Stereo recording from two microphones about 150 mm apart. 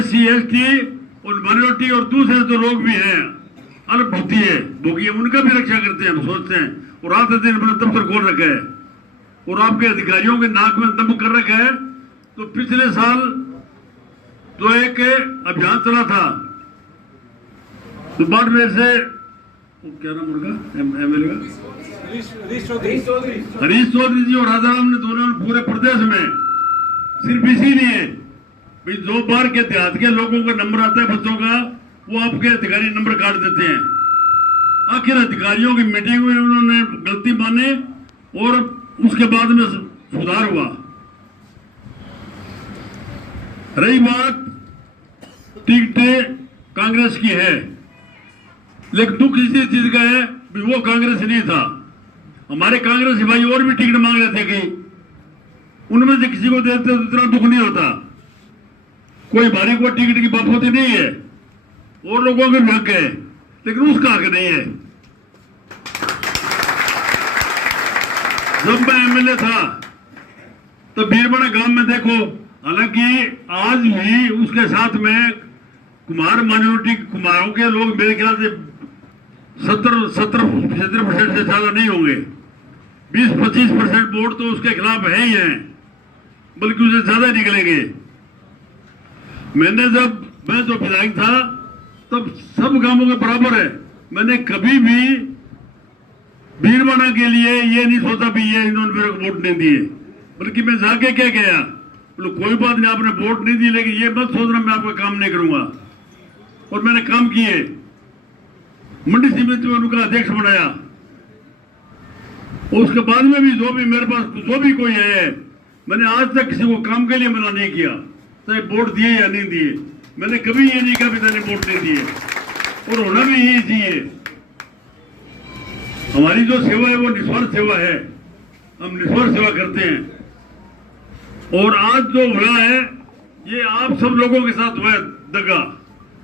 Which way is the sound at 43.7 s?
70° right (ahead or behind).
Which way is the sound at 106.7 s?
65° right (ahead or behind).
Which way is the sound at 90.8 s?
55° right (ahead or behind).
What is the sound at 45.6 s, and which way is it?
A man's voice, 70° right (ahead or behind).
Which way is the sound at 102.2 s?
75° right (ahead or behind).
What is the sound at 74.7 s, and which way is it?
A man's voice, 90° right.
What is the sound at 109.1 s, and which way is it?
A man's voice, 60° right (ahead or behind).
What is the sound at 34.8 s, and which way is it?
A man's voice, 65° right (ahead or behind).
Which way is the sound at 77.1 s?
70° right (ahead or behind).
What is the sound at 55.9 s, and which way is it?
A man's voice, 70° right (ahead or behind).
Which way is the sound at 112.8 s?
70° right (ahead or behind).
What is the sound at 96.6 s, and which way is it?
A man's voice, 60° right (ahead or behind).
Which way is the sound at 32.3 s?
65° right (ahead or behind).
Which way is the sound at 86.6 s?
70° right (ahead or behind).